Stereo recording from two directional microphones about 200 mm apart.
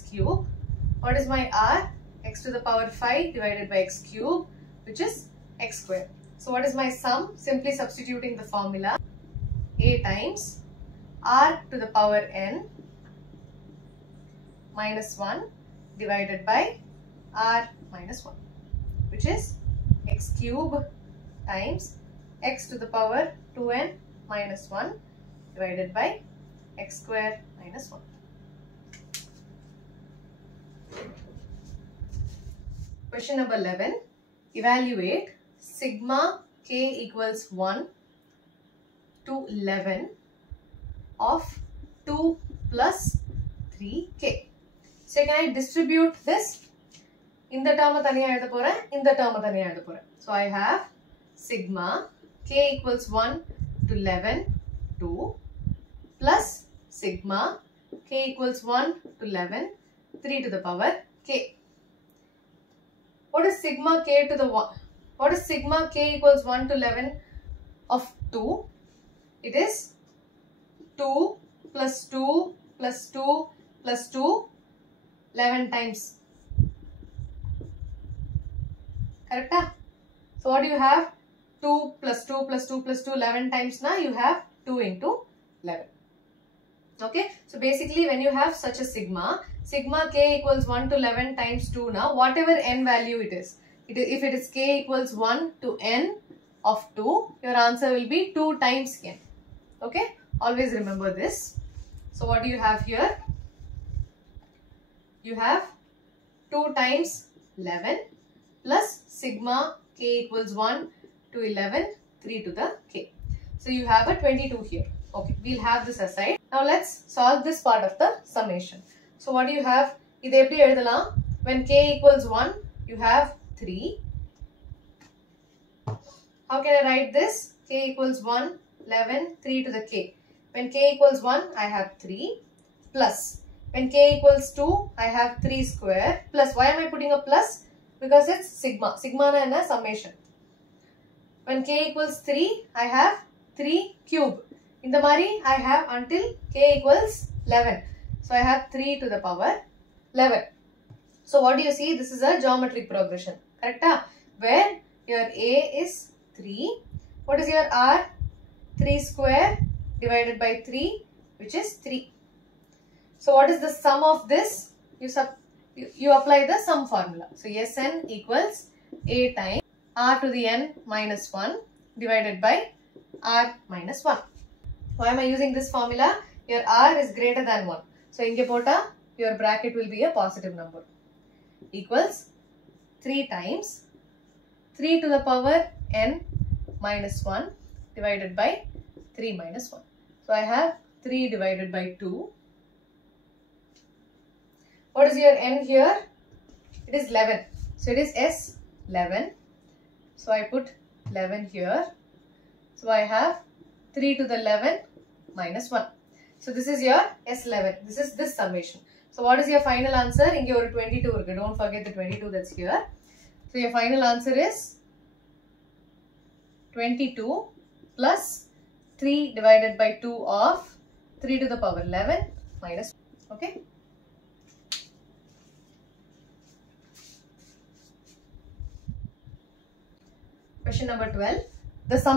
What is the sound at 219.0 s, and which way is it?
A woman's voice, 5° right (ahead or behind).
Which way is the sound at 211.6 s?
10° right (ahead or behind).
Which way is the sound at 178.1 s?
10° right (ahead or behind).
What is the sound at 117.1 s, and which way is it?
Speech, 15° right (ahead or behind).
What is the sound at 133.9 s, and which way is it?
Speech, 15° right (ahead or behind).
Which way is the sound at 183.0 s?
10° right (ahead or behind).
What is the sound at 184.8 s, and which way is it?
A woman's voice, 5° right (ahead or behind).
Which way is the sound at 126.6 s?
15° right (ahead or behind).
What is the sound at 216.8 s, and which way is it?
A woman's voice, centre (ahead or behind).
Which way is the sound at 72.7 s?
15° right (ahead or behind).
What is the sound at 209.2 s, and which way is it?
Speech, 10° right (ahead or behind).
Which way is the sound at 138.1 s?
20° right (ahead or behind).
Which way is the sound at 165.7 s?
10° right (ahead or behind).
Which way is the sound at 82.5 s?
15° right (ahead or behind).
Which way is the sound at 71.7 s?
15° right (ahead or behind).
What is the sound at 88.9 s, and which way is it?
A woman's voice, 15° right (ahead or behind).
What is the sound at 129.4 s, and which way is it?
Speech, 15° right (ahead or behind).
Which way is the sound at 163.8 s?
10° right (ahead or behind).